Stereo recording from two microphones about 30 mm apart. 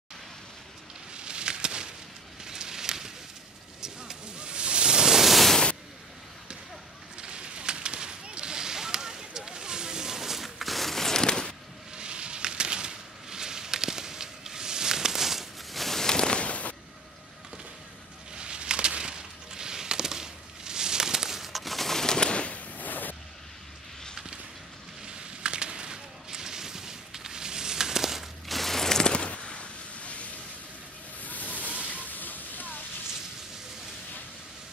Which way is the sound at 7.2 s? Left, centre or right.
Right.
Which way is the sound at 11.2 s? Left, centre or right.
Left.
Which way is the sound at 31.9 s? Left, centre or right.
Left.